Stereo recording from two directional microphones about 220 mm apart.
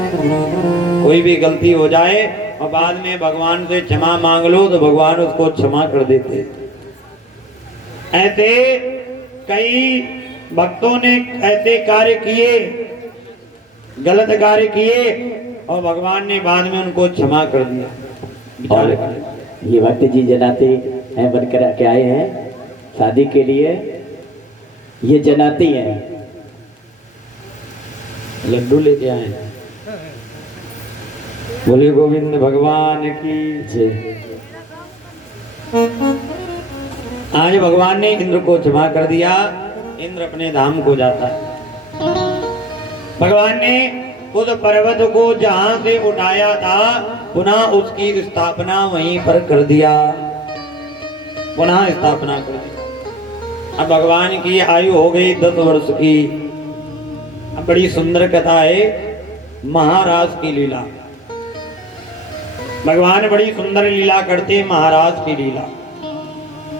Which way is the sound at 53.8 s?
20° left (ahead or behind).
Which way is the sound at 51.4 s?
20° left (ahead or behind).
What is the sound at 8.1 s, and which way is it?
Speech, 20° left (ahead or behind).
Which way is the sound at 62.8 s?
20° left (ahead or behind).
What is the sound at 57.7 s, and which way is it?
Speech, 20° left (ahead or behind).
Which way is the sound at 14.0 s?
20° left (ahead or behind).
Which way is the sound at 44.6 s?
20° left (ahead or behind).